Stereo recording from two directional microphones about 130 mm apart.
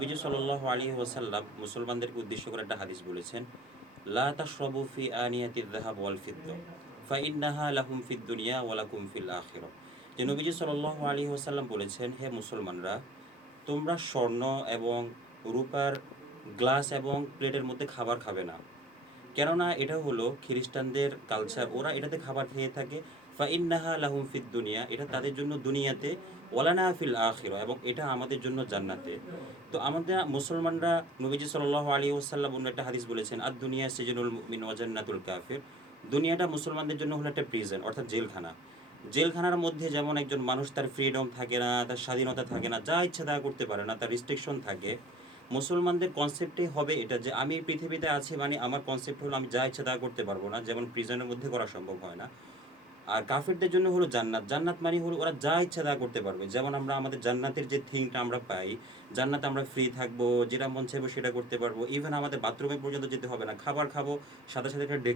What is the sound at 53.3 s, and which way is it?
Speech, 40° right (ahead or behind).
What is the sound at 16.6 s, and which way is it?
Speech, 40° right (ahead or behind).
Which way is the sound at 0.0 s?
45° right (ahead or behind).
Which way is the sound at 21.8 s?
40° right (ahead or behind).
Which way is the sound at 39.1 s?
40° right (ahead or behind).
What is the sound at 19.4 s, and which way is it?
Speech, 45° right (ahead or behind).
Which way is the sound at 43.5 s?
40° right (ahead or behind).